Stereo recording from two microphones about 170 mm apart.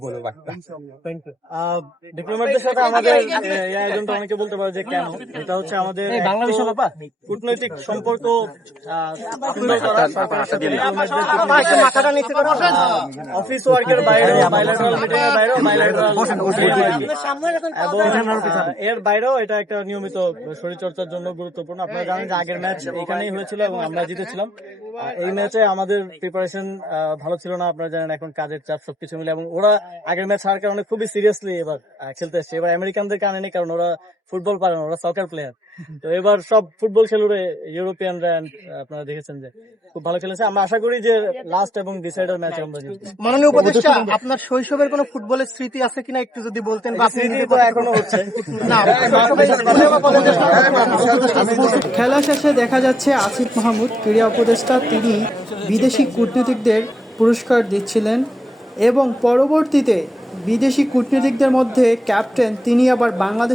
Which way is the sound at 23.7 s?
Centre (ahead or behind).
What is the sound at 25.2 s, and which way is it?
A man's voice, 20° right (ahead or behind).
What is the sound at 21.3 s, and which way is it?
A man's voice, 20° right (ahead or behind).